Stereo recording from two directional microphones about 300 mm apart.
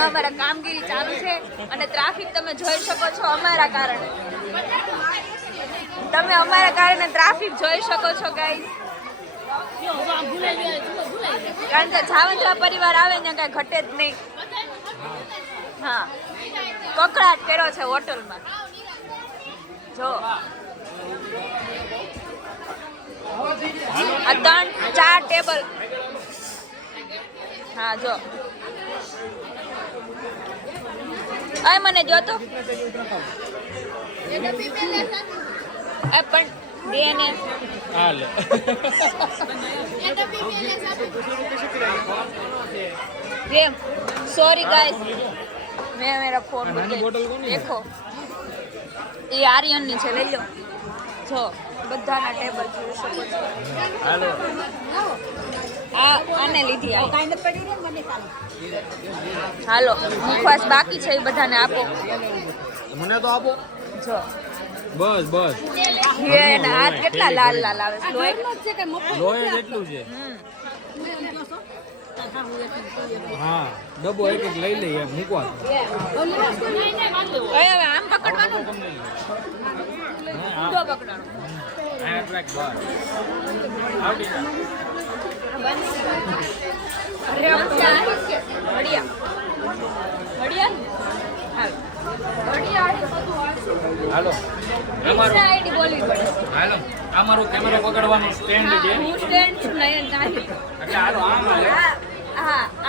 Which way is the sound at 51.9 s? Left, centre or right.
Centre.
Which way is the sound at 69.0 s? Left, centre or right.
Left.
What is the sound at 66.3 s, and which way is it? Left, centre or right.
A woman's voice, centre.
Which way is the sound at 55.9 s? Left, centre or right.
Right.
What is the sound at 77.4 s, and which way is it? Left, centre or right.
Speech, right.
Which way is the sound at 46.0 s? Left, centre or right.
Centre.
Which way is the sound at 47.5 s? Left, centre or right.
Centre.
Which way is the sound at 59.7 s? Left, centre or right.
Centre.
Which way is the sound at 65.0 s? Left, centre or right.
Centre.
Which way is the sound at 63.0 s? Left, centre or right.
Centre.